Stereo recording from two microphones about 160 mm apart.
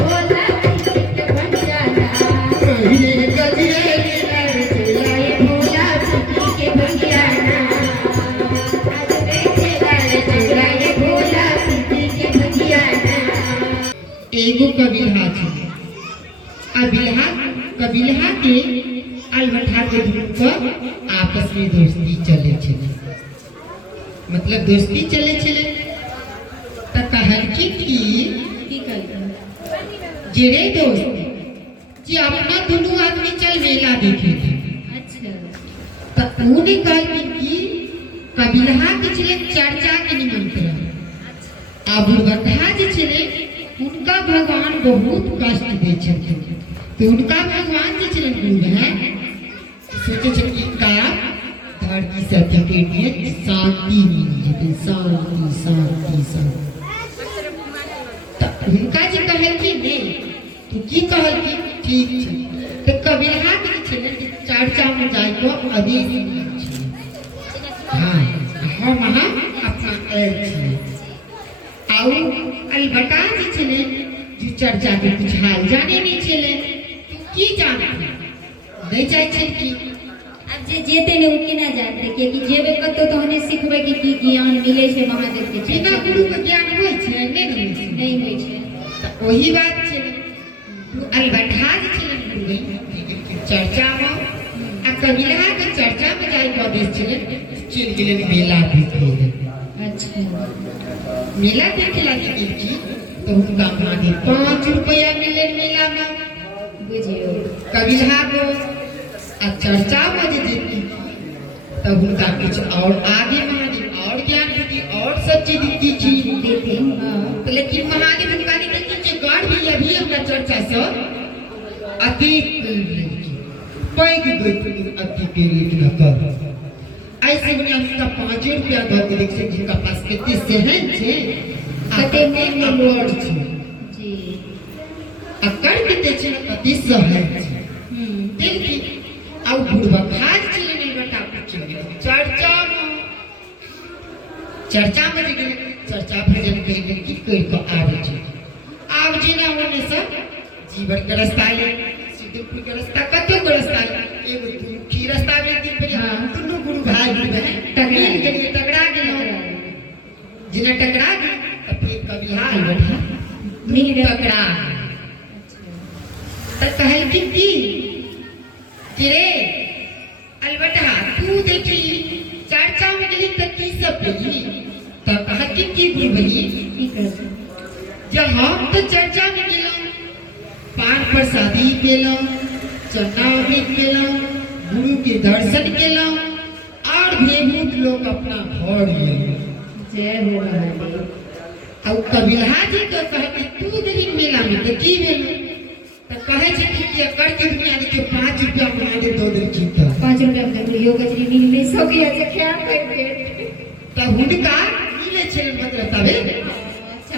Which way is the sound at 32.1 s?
25° left (ahead or behind).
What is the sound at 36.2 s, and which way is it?
A woman's voice, 20° left (ahead or behind).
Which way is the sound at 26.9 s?
25° left (ahead or behind).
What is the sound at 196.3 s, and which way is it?
Speech, 15° left (ahead or behind).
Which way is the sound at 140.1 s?
15° left (ahead or behind).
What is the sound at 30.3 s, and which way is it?
A woman's voice, 25° left (ahead or behind).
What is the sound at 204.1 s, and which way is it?
Speech, 15° left (ahead or behind).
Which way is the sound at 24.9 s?
25° left (ahead or behind).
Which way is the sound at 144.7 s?
15° right (ahead or behind).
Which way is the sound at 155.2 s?
15° left (ahead or behind).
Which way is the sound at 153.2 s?
15° left (ahead or behind).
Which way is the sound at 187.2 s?
15° left (ahead or behind).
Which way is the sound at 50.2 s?
25° left (ahead or behind).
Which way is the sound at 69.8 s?
20° left (ahead or behind).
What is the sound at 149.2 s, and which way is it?
A man's voice, 15° left (ahead or behind).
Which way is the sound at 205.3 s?
15° left (ahead or behind).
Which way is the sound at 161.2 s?
15° left (ahead or behind).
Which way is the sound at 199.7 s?
15° left (ahead or behind).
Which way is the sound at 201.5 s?
20° left (ahead or behind).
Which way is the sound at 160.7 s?
15° left (ahead or behind).